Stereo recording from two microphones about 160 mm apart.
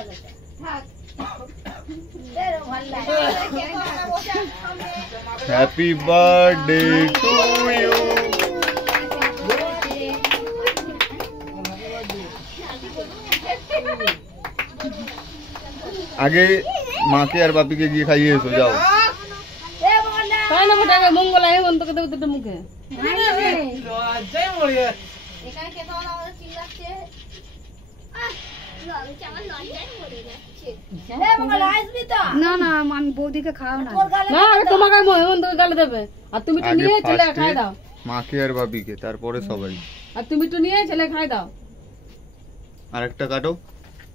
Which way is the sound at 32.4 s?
25° right (ahead or behind).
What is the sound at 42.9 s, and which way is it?
Speech, centre (ahead or behind).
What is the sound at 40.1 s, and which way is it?
A woman's voice, 15° left (ahead or behind).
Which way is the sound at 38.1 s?
10° right (ahead or behind).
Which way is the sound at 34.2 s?
30° left (ahead or behind).